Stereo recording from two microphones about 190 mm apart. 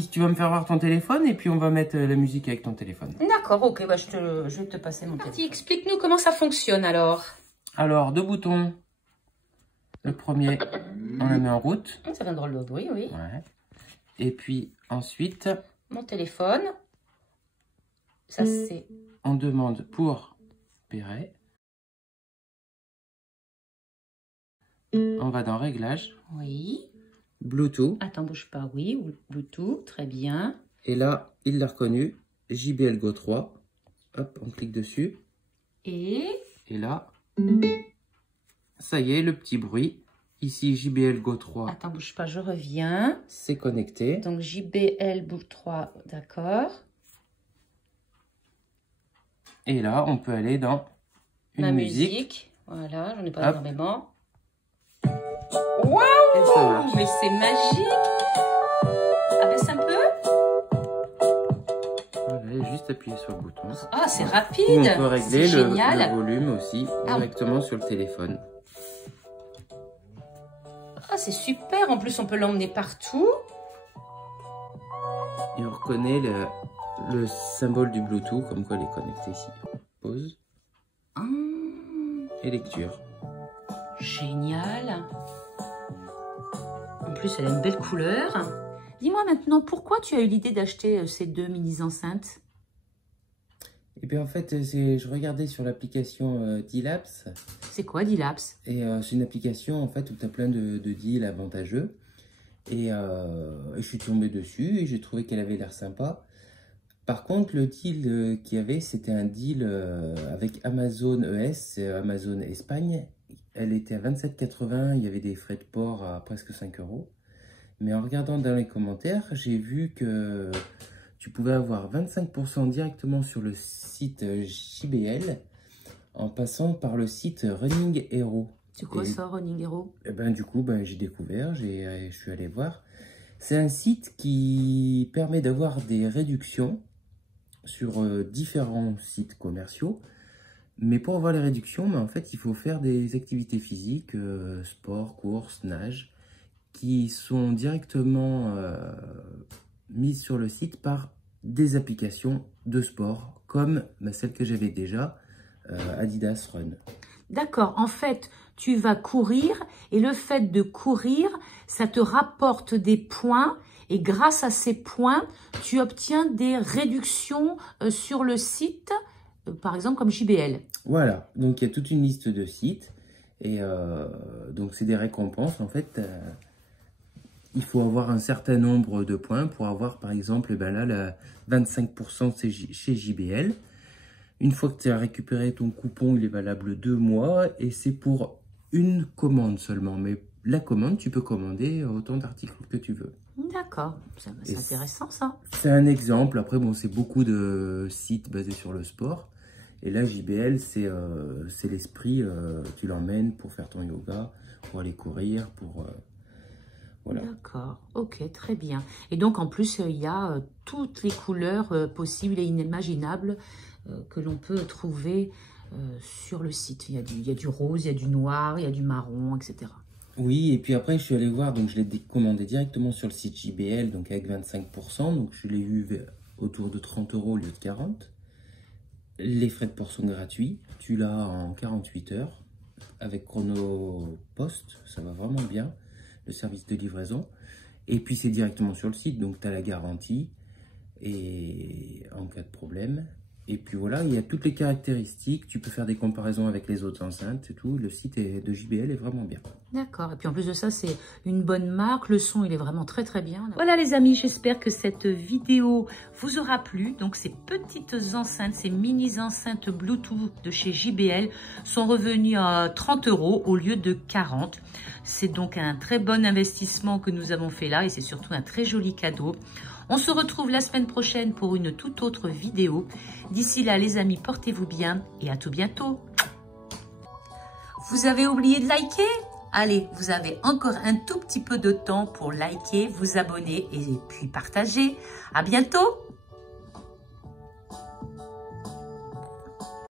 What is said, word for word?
Tu vas me faire voir ton téléphone et puis on va mettre la musique avec ton téléphone. D'accord, ok, bah je, te, je vais te passer mon téléphone. Explique-nous comment ça fonctionne alors. Alors, deux boutons. Le premier, on la met en route. Ça fait un drôle de bruit, oui. Ouais. Et puis ensuite... Mon téléphone. Ça c'est... On demande pour Perret. On va dans Réglages. Oui. Bluetooth. Attends, bouge pas, oui. Bluetooth, très bien. Et là, il l'a reconnu. J B L Go trois. Hop, on clique dessus. Et Et là, ça y est, le petit bruit. Ici, J B L Go trois. Attends, bouge pas, je reviens. C'est connecté. Donc, J B L Go trois, d'accord. Et là, on peut aller dans une Ma musique. musique. Voilà, j'en ai pas énormément. Waouh! Mais c'est magique! Abaisse un peu. Voilà, juste appuyer sur le bouton. Ah, c'est rapide! Et on peut régler le, le volume aussi ah. directement sur le téléphone. Ah, c'est super! En plus, on peut l'emmener partout. Et on reconnaît le, le symbole du Bluetooth, comme quoi elle est connectée ici. Pause. Ah. Et lecture. Génial! En plus, elle a une belle couleur. Dis-moi maintenant, pourquoi tu as eu l'idée d'acheter ces deux mini-enceintes? Et bien en fait, je regardais sur l'application euh, D-Labs. C'est quoi D-Labs? Et euh, c'est une application en fait où tu as plein de, de deals avantageux. Et, euh, et je suis tombé dessus et j'ai trouvé qu'elle avait l'air sympa. Par contre, le deal euh, qu'il y avait, c'était un deal euh, avec Amazon E S, Amazon Espagne. Elle était à vingt-sept quatre-vingts, il y avait des frais de port à presque cinq euros. Mais en regardant dans les commentaires, j'ai vu que tu pouvais avoir vingt-cinq pour cent directement sur le site J B L en passant par le site Running Hero. C'est quoi Et, ça, Running Hero? Et ben, du coup, ben, j'ai découvert, je suis allé voir. C'est un site qui permet d'avoir des réductions sur euh, différents sites commerciaux. Mais pour avoir les réductions, ben en fait, il faut faire des activités physiques, euh, sport, course, nage, qui sont directement euh, mises sur le site par des applications de sport, comme ben, celle que j'avais déjà, euh, Adidas Run. D'accord, en fait, tu vas courir et le fait de courir, ça te rapporte des points. Et grâce à ces points, tu obtiens des réductions euh, sur le site, euh, par exemple comme J B L. Voilà, donc il y a toute une liste de sites. Et euh, donc c'est des récompenses. En fait, euh, il faut avoir un certain nombre de points pour avoir, par exemple, ben là, la vingt-cinq pour cent chez J B L. Une fois que tu as récupéré ton coupon, il est valable deux mois. Et c'est pour une commande seulement. Mais la commande, tu peux commander autant d'articles que tu veux. D'accord, c'est intéressant ça. C'est un exemple. Après, bon, c'est beaucoup de sites basés sur le sport. Et là, J B L, c'est euh, l'esprit. Euh, tu l'emmènes pour faire ton yoga, pour aller courir, pour... Euh, voilà. D'accord, ok, très bien. Et donc, en plus, il y a euh, toutes les couleurs euh, possibles et inimaginables euh, que l'on peut trouver euh, sur le site. Il y a du, il y a du rose, il y a du noir, il y a du marron, et cetera. Oui, et puis après, je suis allé voir, donc je l'ai commandé directement sur le site J B L, donc avec vingt-cinq pour cent, donc je l'ai eu autour de trente euros au lieu de quarante. Les frais de port sont gratuits, tu l'as en quarante-huit heures, avec Chronopost, ça va vraiment bien, le service de livraison. Et puis c'est directement sur le site, donc tu as la garantie, et en cas de problème. Et puis voilà, il y a toutes les caractéristiques, tu peux faire des comparaisons avec les autres enceintes et tout. Le site est, de J B L est vraiment bien. D'accord, et puis en plus de ça, c'est une bonne marque, le son il est vraiment très très bien. Voilà les amis, j'espère que cette vidéo vous aura plu. Donc ces petites enceintes, ces mini enceintes Bluetooth de chez J B L sont revenues à trente euros au lieu de quarante. C'est donc un très bon investissement que nous avons fait là et c'est surtout un très joli cadeau. On se retrouve la semaine prochaine pour une toute autre vidéo. D'ici là, les amis, portez-vous bien et à tout bientôt. Vous avez oublié de liker? Allez, vous avez encore un tout petit peu de temps pour liker, vous abonner et puis partager. À bientôt!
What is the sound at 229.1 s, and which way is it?
Speech, 30° right (ahead or behind).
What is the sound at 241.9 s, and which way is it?
Speech, 15° right (ahead or behind).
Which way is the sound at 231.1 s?
15° right (ahead or behind).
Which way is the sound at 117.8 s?
15° right (ahead or behind).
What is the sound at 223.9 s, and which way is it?
Speech, 30° right (ahead or behind).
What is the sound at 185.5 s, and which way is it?
Speech, centre (ahead or behind).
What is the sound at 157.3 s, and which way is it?
Speech, 5° left (ahead or behind).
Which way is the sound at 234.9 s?
25° right (ahead or behind).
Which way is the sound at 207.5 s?
10° left (ahead or behind).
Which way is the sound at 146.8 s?
5° right (ahead or behind).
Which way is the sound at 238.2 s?
15° right (ahead or behind).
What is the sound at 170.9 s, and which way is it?
Speech, 20° right (ahead or behind).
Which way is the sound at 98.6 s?
20° right (ahead or behind).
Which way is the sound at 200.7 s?
15° right (ahead or behind).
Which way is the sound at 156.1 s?
15° right (ahead or behind).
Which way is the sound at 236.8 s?
15° right (ahead or behind).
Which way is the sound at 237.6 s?
15° right (ahead or behind).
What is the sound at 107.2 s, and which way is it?
Speech, 20° right (ahead or behind).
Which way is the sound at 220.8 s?
35° right (ahead or behind).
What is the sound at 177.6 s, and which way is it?
Speech, 10° right (ahead or behind).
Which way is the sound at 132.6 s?
15° right (ahead or behind).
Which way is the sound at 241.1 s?
65° right (ahead or behind).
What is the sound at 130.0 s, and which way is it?
Speech, 15° right (ahead or behind).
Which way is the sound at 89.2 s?
5° left (ahead or behind).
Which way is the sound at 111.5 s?
20° right (ahead or behind).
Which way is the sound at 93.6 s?
20° right (ahead or behind).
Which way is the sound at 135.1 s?
15° right (ahead or behind).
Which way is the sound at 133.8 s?
15° right (ahead or behind).